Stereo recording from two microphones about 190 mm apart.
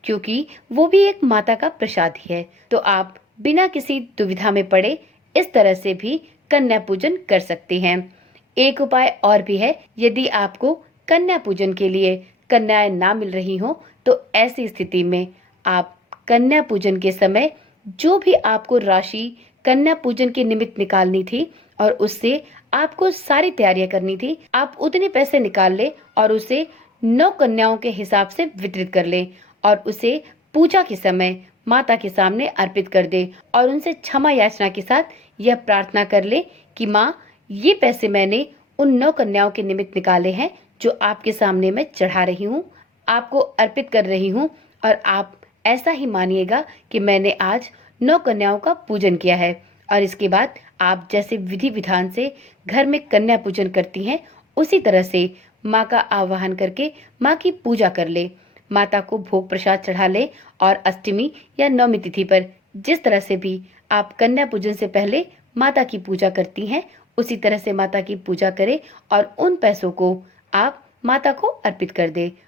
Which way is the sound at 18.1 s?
35° right (ahead or behind).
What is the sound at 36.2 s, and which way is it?
Speech, 35° right (ahead or behind).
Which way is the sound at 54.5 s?
35° right (ahead or behind).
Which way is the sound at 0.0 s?
35° right (ahead or behind).